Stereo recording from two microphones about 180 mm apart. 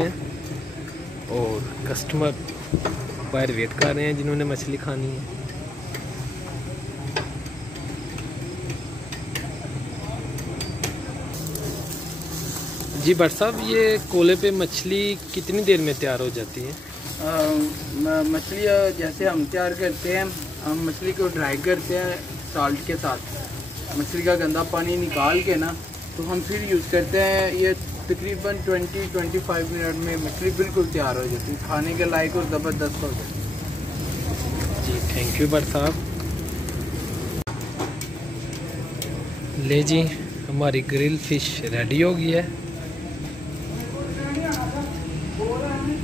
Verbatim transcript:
और कस्टमर बाहर वेट कर रहे हैं जिन्होंने मछली खानी है। जी भट्ट साहब, ये कोले पे मछली कितनी देर में तैयार हो जाती है? मछली जैसे हम तैयार करते हैं, हम मछली को ड्राई करते हैं साल्ट के साथ, मछली का गंदा पानी निकाल के ना, तो हम फिर यूज़ करते हैं। ये तकरीबन बीस से पच्चीस मिनट में मछली बिल्कुल तैयार हो जाती है, खाने के लायक और ज़बरदस्त हो जाती है। जी थैंक यू भट्ट साहब। ले जी, हमारी ग्रिल फिश रेडी हो गई है।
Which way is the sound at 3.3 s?
5° left (ahead or behind).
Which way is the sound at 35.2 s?
Centre (ahead or behind).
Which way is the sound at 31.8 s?
10° right (ahead or behind).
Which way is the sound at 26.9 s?
20° right (ahead or behind).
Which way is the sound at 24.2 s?
10° right (ahead or behind).